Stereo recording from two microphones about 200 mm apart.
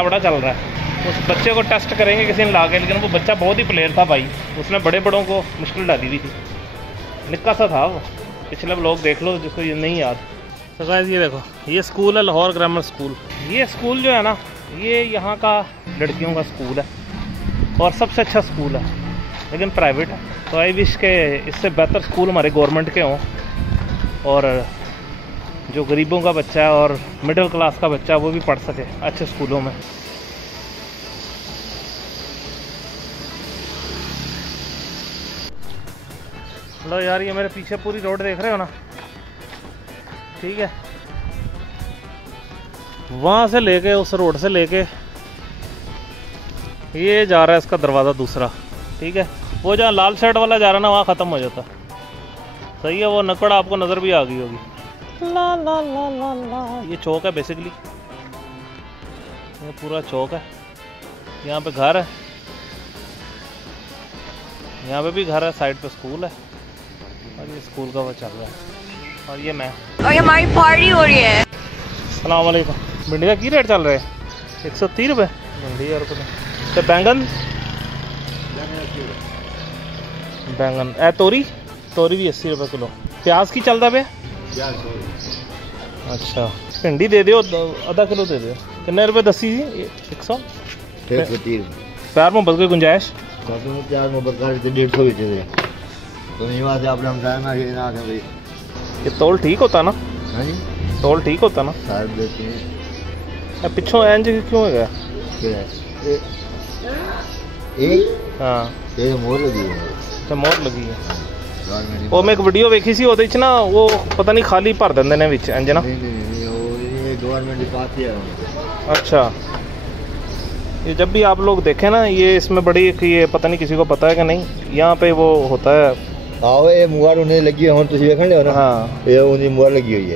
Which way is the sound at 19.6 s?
5° left (ahead or behind).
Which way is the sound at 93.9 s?
40° left (ahead or behind).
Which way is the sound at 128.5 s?
15° right (ahead or behind).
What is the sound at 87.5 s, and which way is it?
Speech, 30° right (ahead or behind).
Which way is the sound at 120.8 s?
20° right (ahead or behind).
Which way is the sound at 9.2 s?
10° left (ahead or behind).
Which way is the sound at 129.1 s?
40° right (ahead or behind).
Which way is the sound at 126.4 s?
40° right (ahead or behind).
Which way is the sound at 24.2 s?
15° left (ahead or behind).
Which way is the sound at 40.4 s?
10° left (ahead or behind).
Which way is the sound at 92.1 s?
10° right (ahead or behind).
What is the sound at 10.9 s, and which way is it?
Speech, 20° right (ahead or behind).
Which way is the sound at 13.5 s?
15° left (ahead or behind).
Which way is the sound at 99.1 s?
10° right (ahead or behind).